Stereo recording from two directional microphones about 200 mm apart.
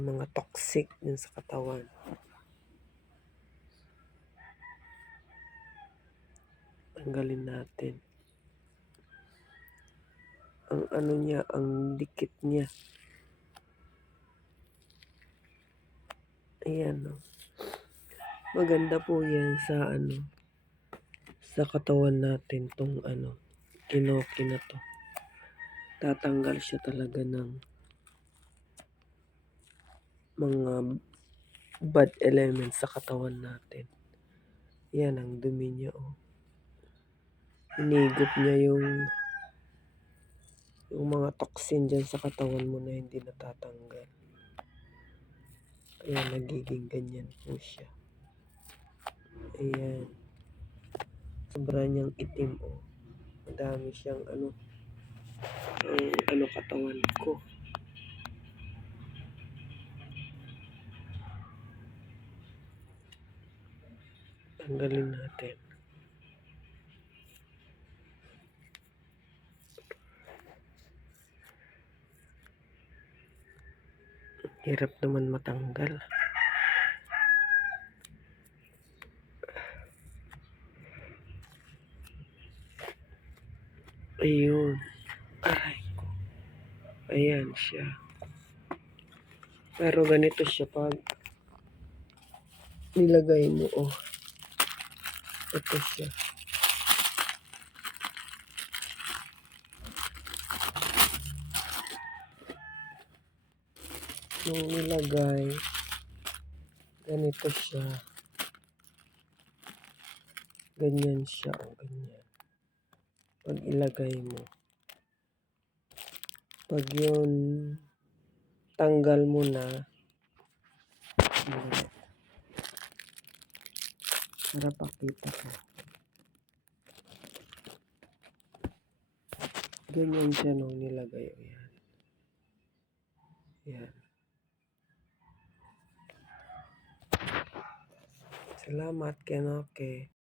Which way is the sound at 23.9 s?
30° right (ahead or behind).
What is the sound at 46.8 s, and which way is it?
Speech, 5° left (ahead or behind).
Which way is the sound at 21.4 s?
20° right (ahead or behind).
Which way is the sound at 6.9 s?
10° right (ahead or behind).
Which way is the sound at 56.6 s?
5° right (ahead or behind).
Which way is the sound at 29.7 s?
15° left (ahead or behind).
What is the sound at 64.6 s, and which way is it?
Speech, 15° right (ahead or behind).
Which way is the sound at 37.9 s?
Centre (ahead or behind).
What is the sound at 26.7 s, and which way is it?
Speech, 10° left (ahead or behind).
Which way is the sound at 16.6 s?
5° right (ahead or behind).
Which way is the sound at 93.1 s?
10° left (ahead or behind).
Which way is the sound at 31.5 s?
15° left (ahead or behind).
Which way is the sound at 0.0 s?
10° left (ahead or behind).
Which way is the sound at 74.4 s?
20° right (ahead or behind).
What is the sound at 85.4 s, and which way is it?
Dog, 25° right (ahead or behind).